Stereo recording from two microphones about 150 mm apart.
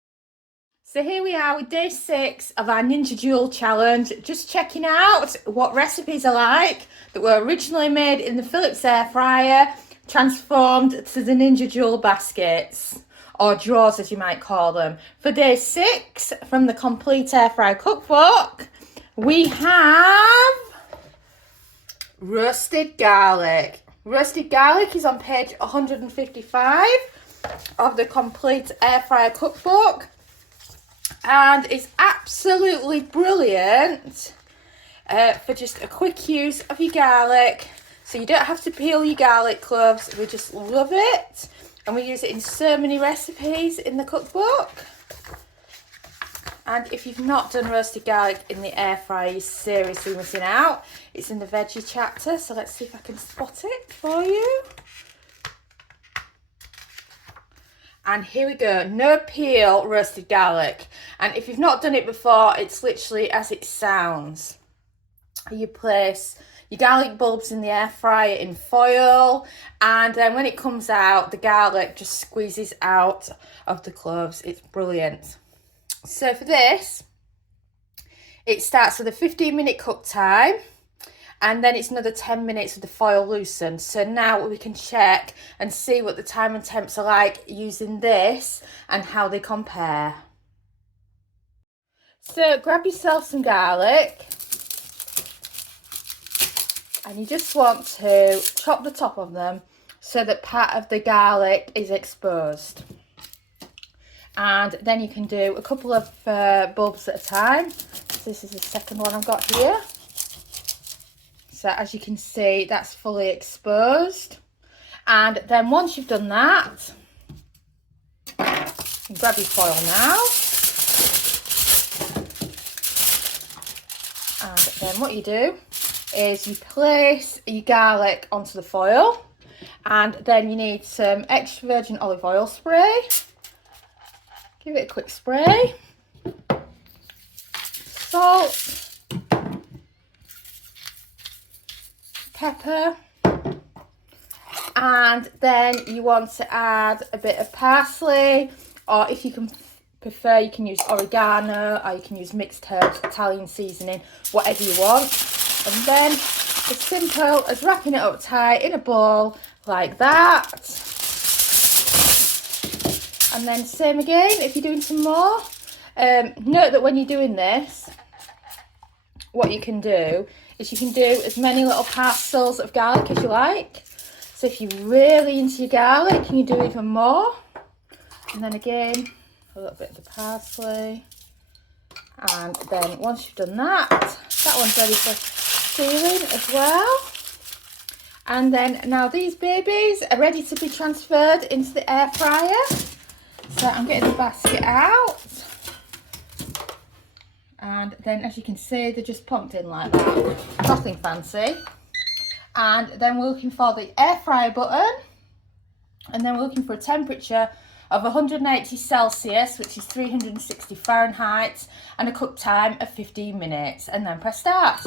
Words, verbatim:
So here we are with day six of our Ninja Duel challenge, just checking out what recipes are like that were originally made in the Philips air fryer, transformed to the Ninja Duel baskets, or drawers as you might call them. For day six from the Complete Air Fryer Cookbook, we have roasted garlic. Roasted garlic is on page one hundred fifty-five of the Complete Air Fryer Cookbook. And it's absolutely brilliant uh, for just a quick use of your garlic. So you don't have to peel your garlic cloves. We just love it. And we use it in so many recipes in the cookbook. And if you've not done roasted garlic in the air fryer, you're seriously missing out. It's in the veggie chapter. So let's see if I can spot it for you. And here we go, no peel roasted garlic. And if you've not done it before, it's literally as it sounds. You place your garlic bulbs in the air fryer in foil, and then when it comes out, the garlic just squeezes out of the cloves. It's brilliant. So for this, it starts with a fifteen minute cook time, and then it's another ten minutes with the foil loosened. So now we can check and see what the time and temps are like using this and how they compare. So grab yourself some garlic, and you just want to chop the top of them so that part of the garlic is exposed. And then you can do a couple of uh, bulbs at a time. This is the second one I've got here. So as you can see, that's fully exposed. And then once you've done that, you grab your foil now. And then what you do is you place your garlic onto the foil. And then you need some extra virgin olive oil spray. Give it a quick spray. Salt. Pepper, and then you want to add a bit of parsley, or if you can prefer, you can use oregano, or you can use mixed herbs, Italian seasoning, whatever you want. And then as simple as wrapping it up tight in a bowl like that. And then same again if you're doing some more. Um, note that when you're doing this, what you can do is you can do as many little parcels of garlic as you like. So if you're really into your garlic, you can do even more. And then again, a little bit of the parsley. And then once you've done that, that one's ready for sealing as well. And then now these babies are ready to be transferred into the air fryer. So I'm getting the basket out. And then as you can see, they're just pumped in like that, nothing fancy. And then we're looking for the air fryer button, and then we're looking for a temperature of one hundred eighty Celsius, which is three hundred sixty Fahrenheit, and a cook time of fifteen minutes, and then press start.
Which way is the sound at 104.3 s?
20° right (ahead or behind).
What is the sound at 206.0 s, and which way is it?
A woman's voice, 30° left (ahead or behind).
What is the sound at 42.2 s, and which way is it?
A woman's voice, 35° right (ahead or behind).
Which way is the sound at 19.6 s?
10° right (ahead or behind).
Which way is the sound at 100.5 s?
20° right (ahead or behind).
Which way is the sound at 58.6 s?
25° right (ahead or behind).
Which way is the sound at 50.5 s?
35° right (ahead or behind).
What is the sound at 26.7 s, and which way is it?
Speech, 30° right (ahead or behind).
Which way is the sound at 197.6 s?
50° right (ahead or behind).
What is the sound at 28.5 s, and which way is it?
A woman's voice, 30° right (ahead or behind).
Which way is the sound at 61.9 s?
30° right (ahead or behind).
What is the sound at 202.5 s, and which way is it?
A woman's voice, 25° left (ahead or behind).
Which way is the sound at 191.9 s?
20° right (ahead or behind).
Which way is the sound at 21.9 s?
15° right (ahead or behind).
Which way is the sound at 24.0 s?
15° right (ahead or behind).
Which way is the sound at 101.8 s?
25° right (ahead or behind).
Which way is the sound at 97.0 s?
20° right (ahead or behind).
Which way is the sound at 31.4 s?
35° right (ahead or behind).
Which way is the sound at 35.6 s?
35° right (ahead or behind).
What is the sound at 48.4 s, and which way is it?
A woman's voice, 35° right (ahead or behind).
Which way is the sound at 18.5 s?
10° right (ahead or behind).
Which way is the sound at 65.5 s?
25° right (ahead or behind).